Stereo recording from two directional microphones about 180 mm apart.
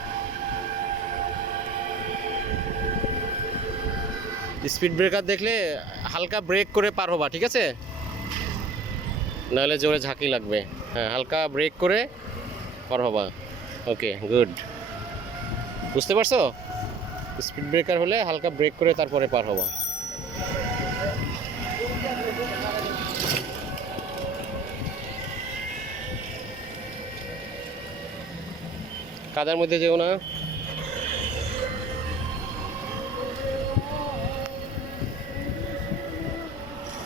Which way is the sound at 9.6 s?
5° left (ahead or behind).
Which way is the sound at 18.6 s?
25° right (ahead or behind).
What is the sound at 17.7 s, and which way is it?
Speech, 15° right (ahead or behind).